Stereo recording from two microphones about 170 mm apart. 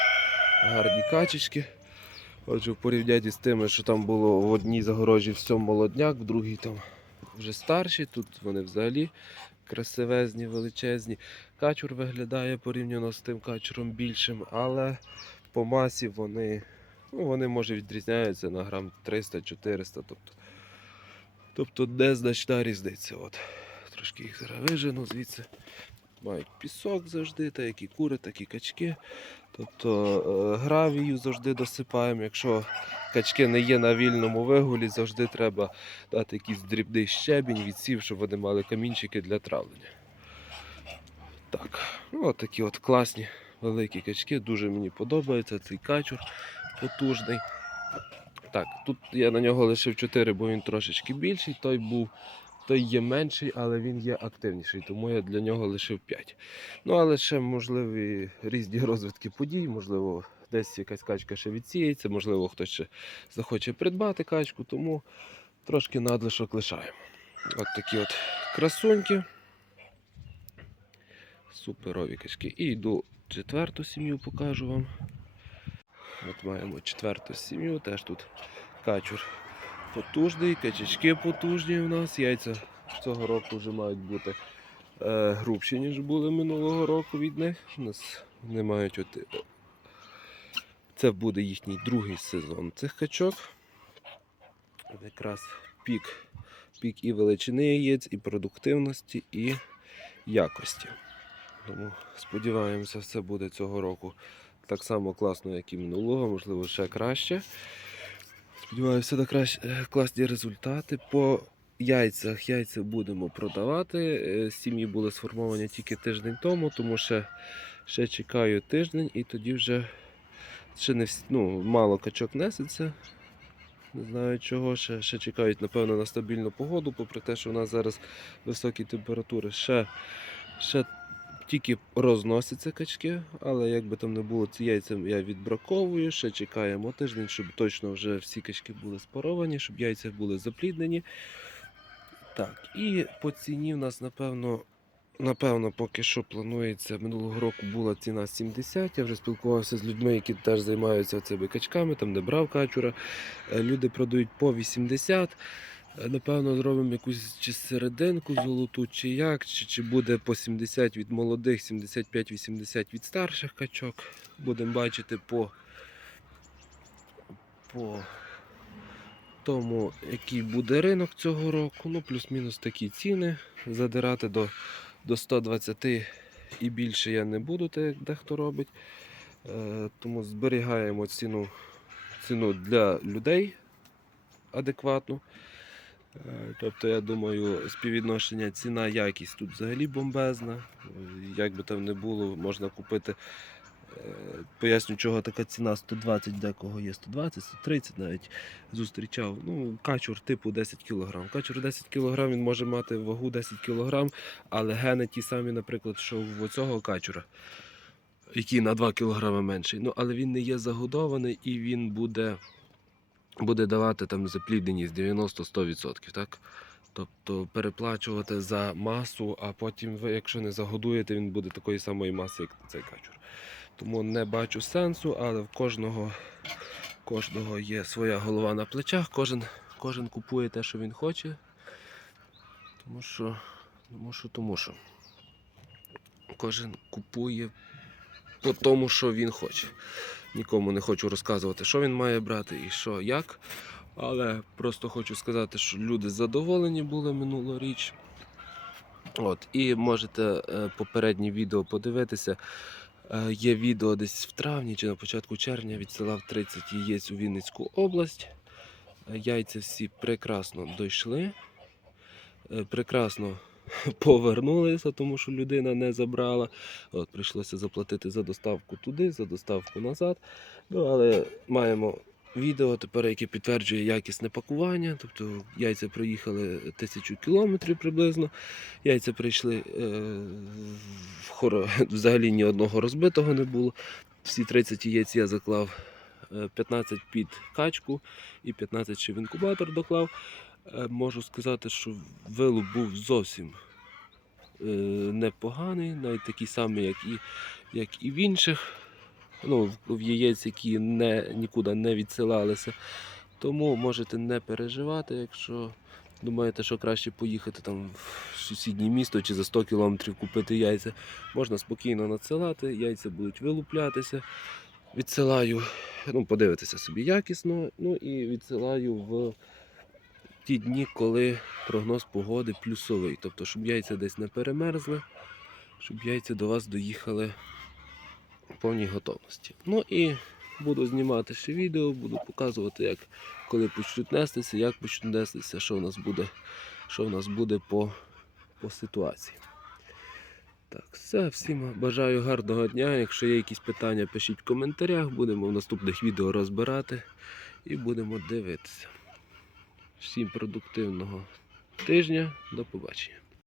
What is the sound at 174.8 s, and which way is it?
Speech, centre (ahead or behind).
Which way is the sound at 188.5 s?
5° right (ahead or behind).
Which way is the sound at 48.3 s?
10° right (ahead or behind).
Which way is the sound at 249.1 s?
Centre (ahead or behind).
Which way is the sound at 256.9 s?
5° left (ahead or behind).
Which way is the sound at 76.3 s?
10° left (ahead or behind).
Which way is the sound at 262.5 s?
5° left (ahead or behind).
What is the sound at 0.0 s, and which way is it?
Crowing, 45° left (ahead or behind).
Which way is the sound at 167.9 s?
5° left (ahead or behind).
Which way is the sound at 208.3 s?
Centre (ahead or behind).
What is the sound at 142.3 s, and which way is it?
Speech, 10° left (ahead or behind).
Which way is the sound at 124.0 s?
10° right (ahead or behind).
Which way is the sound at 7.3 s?
10° right (ahead or behind).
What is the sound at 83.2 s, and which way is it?
Speech, 5° left (ahead or behind).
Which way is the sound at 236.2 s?
15° right (ahead or behind).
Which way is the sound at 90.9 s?
5° right (ahead or behind).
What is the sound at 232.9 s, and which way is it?
Speech, 15° right (ahead or behind).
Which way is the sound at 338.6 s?
15° left (ahead or behind).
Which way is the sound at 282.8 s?
Centre (ahead or behind).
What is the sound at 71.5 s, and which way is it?
Speech, 5° right (ahead or behind).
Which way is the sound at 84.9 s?
15° right (ahead or behind).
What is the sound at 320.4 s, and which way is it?
Speech, 5° left (ahead or behind).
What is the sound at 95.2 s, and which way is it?
Speech, 10° left (ahead or behind).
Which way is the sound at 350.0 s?
5° right (ahead or behind).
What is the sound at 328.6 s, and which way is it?
Speech, 5° right (ahead or behind).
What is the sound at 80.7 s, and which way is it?
Speech, 10° right (ahead or behind).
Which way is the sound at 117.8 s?
10° right (ahead or behind).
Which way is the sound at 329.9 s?
Centre (ahead or behind).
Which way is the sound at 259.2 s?
5° left (ahead or behind).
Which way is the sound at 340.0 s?
20° left (ahead or behind).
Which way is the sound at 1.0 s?
5° left (ahead or behind).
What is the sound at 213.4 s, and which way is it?
Speech, 5° left (ahead or behind).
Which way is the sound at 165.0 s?
Centre (ahead or behind).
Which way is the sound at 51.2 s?
20° right (ahead or behind).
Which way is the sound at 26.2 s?
Centre (ahead or behind).